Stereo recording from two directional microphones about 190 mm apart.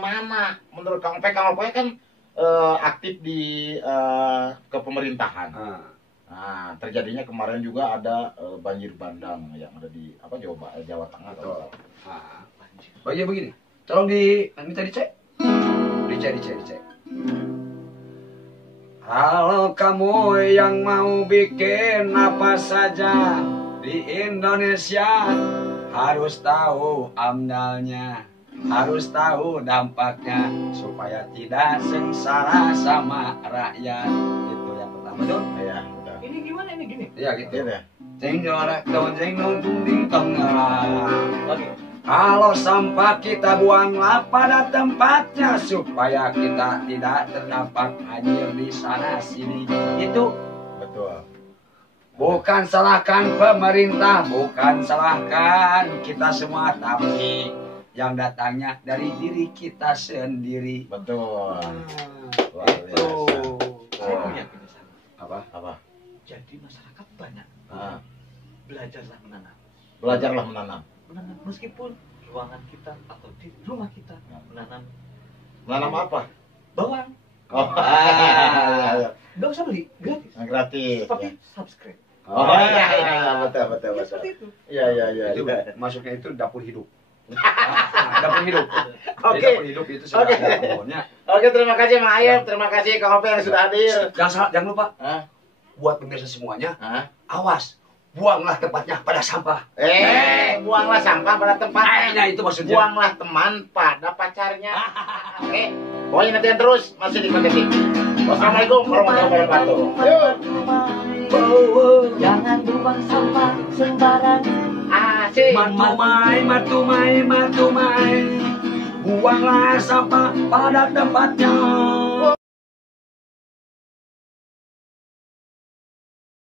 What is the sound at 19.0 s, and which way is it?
Speech, 5° right (ahead or behind).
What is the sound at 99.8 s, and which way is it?
A man's voice, 10° left (ahead or behind).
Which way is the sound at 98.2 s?
Centre (ahead or behind).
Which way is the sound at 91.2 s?
5° left (ahead or behind).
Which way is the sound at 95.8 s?
Centre (ahead or behind).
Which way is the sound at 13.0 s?
5° right (ahead or behind).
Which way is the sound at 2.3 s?
5° left (ahead or behind).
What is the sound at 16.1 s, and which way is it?
Speech, 5° right (ahead or behind).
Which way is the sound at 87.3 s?
10° left (ahead or behind).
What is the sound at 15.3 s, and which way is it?
Music, 20° right (ahead or behind).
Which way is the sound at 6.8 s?
5° left (ahead or behind).